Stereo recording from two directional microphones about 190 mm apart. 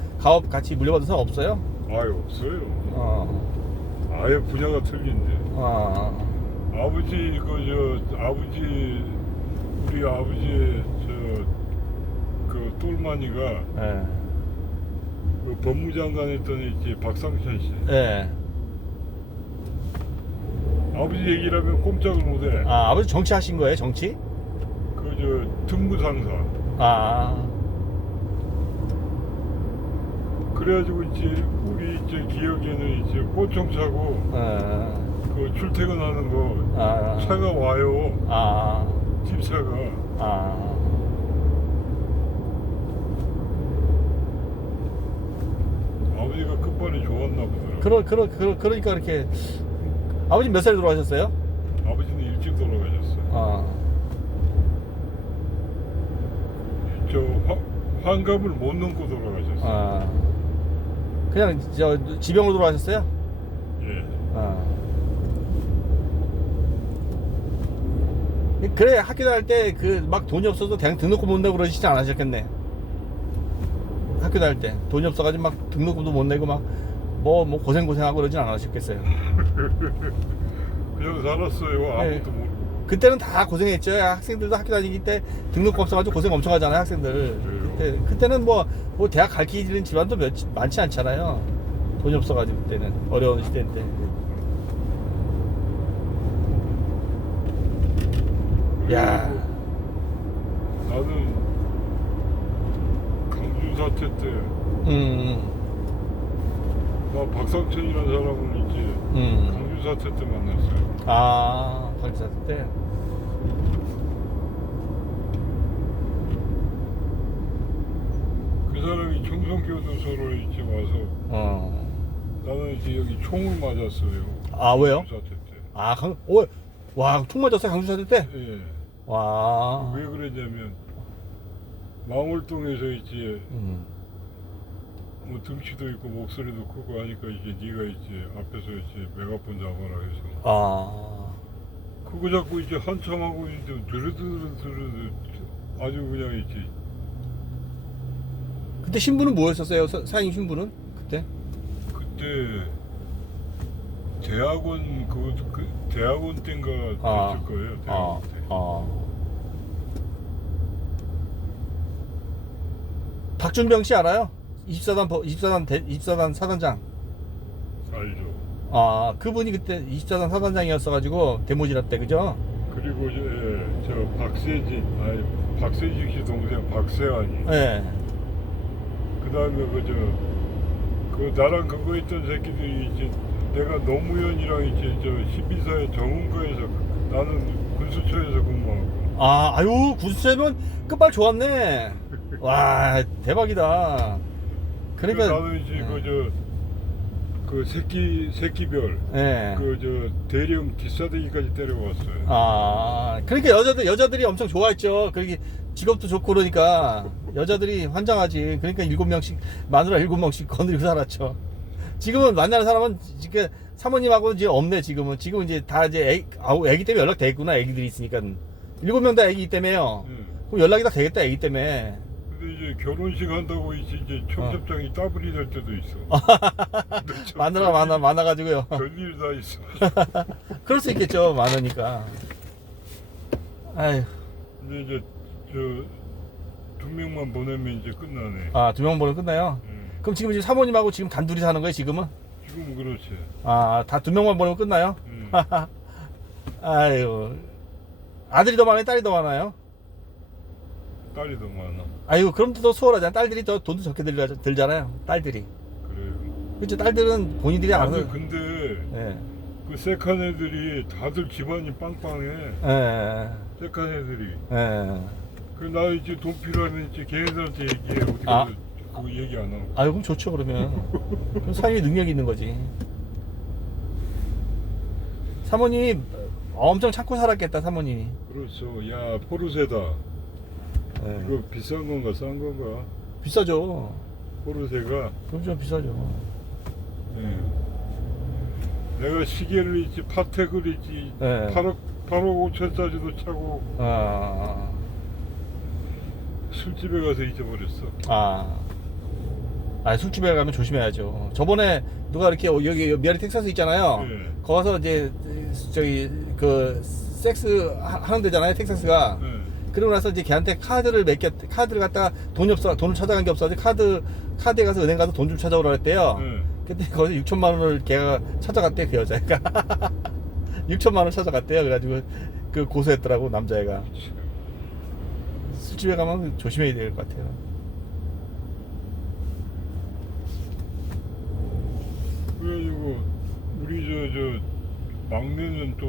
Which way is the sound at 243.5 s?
25° right (ahead or behind).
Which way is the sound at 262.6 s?
20° right (ahead or behind).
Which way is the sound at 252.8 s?
25° right (ahead or behind).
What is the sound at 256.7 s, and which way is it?
Speech, 20° right (ahead or behind).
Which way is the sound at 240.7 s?
25° right (ahead or behind).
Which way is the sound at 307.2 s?
25° right (ahead or behind).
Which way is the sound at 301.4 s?
25° right (ahead or behind).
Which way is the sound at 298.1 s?
20° right (ahead or behind).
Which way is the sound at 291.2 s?
20° right (ahead or behind).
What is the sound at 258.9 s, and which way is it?
Speech, 20° right (ahead or behind).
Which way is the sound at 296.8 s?
30° right (ahead or behind).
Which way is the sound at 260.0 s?
40° right (ahead or behind).